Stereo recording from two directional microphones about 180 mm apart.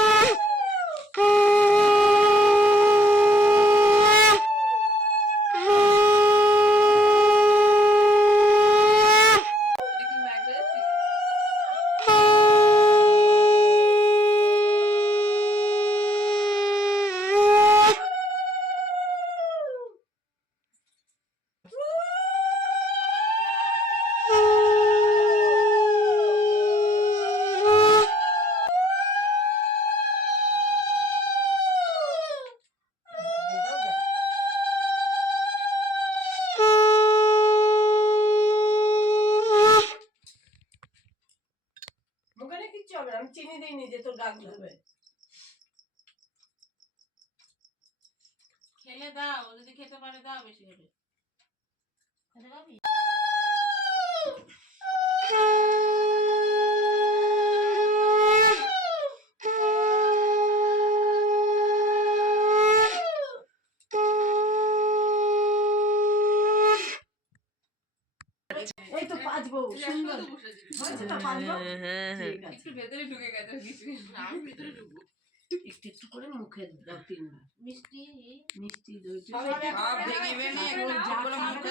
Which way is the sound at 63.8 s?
45° right (ahead or behind).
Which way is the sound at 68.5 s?
Centre (ahead or behind).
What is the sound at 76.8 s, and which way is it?
Speech, centre (ahead or behind).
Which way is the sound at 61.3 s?
45° right (ahead or behind).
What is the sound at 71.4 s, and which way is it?
Speech, centre (ahead or behind).